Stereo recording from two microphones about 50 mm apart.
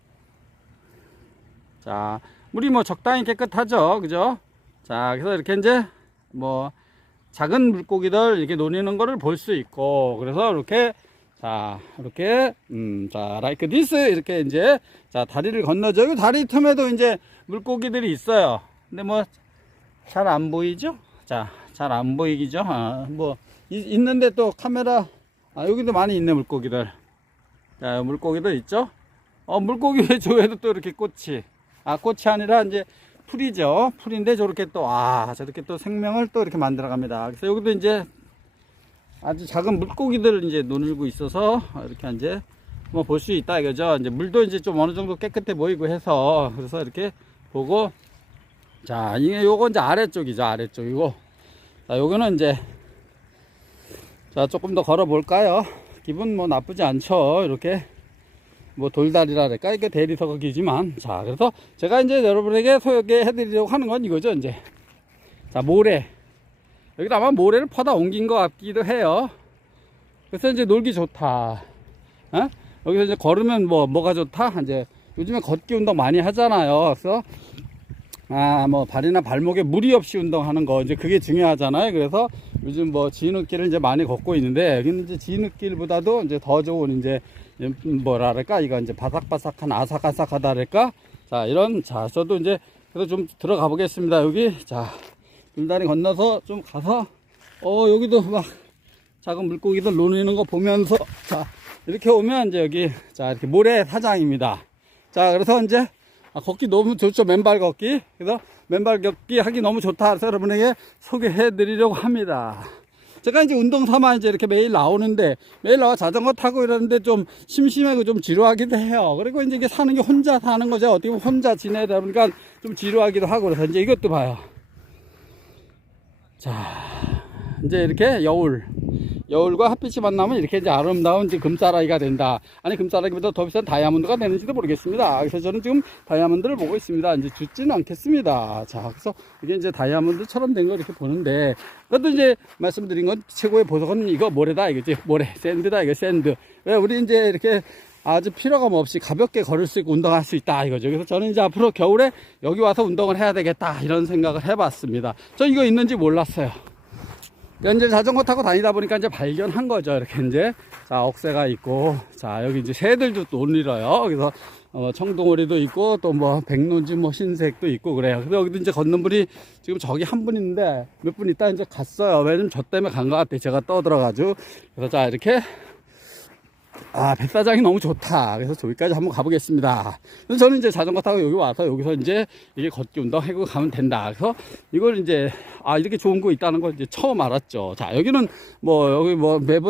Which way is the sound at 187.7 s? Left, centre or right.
Centre.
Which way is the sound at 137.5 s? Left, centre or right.
Right.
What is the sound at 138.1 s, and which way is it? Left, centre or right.
Speech, right.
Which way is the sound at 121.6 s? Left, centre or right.
Right.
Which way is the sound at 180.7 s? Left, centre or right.
Right.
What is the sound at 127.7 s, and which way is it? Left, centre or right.
Speech, right.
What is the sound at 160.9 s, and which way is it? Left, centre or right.
Speech, right.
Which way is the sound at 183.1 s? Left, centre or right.
Centre.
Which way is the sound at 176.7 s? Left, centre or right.
Right.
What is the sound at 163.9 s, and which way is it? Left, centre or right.
Speech, right.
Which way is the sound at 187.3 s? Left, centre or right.
Centre.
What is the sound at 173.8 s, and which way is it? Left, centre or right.
Speech, right.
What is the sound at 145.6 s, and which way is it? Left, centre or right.
Speech, right.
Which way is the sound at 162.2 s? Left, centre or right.
Right.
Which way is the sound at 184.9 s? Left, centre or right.
Centre.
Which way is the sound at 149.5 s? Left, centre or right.
Right.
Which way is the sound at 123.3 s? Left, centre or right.
Right.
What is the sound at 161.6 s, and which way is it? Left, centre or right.
Speech, right.